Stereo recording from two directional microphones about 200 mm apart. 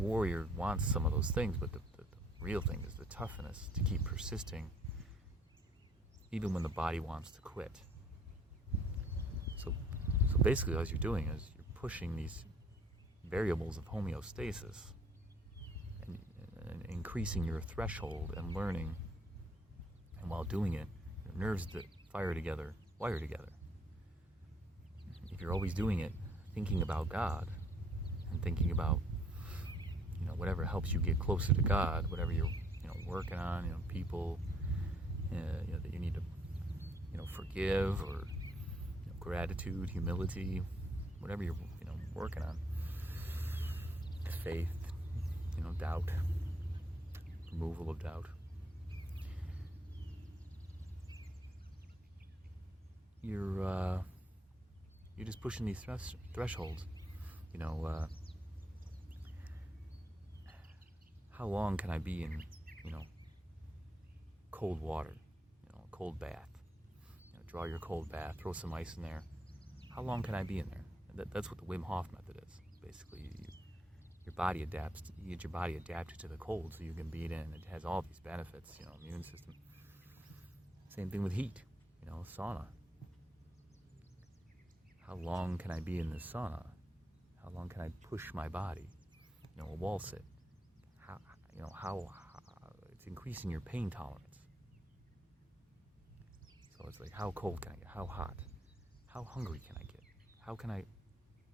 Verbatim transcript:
warrior wants some of those things, but the, the, the real thing is the toughness to keep persisting even when the body wants to quit. So, so basically what you're doing is you're pushing these variables of homeostasis and, and increasing your threshold and learning, and while doing it, your nerves that fire together, wire together. If you're always doing it, thinking about God and thinking about, you know, whatever helps you get closer to God, whatever you're, you know, working on, you know, people, uh, you know, that you need to, you know, forgive, or you know, gratitude, humility, whatever you're, you know, working on, faith, you know, doubt, removal of doubt. You're, uh, you're just pushing these thres- thresholds, you know, uh, how long can I be in, you know, cold water, you know, a cold bath, you know, draw your cold bath, throw some ice in there. How long can I be in there? That, that's what the Wim Hof method is, basically. You, your body adapts, to, you get your body adapted to the cold so you can be in. It has all these benefits, you know, immune system. Same thing with heat, you know, sauna. How long can I be in this sauna? How long can I push my body? You know, a wall sit. How, you know, how, how it's increasing your pain tolerance. So it's like, how cold can I get? How hot? How hungry can I get? How can I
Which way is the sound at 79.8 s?
10° right (ahead or behind).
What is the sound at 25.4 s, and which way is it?
Speech, 10° right (ahead or behind).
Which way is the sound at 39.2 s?
5° right (ahead or behind).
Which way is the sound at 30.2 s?
5° right (ahead or behind).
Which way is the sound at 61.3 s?
10° right (ahead or behind).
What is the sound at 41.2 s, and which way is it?
Speech, 5° right (ahead or behind).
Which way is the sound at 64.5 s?
5° right (ahead or behind).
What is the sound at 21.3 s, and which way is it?
Speech, 5° right (ahead or behind).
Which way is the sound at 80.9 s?
10° right (ahead or behind).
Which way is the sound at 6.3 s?
5° right (ahead or behind).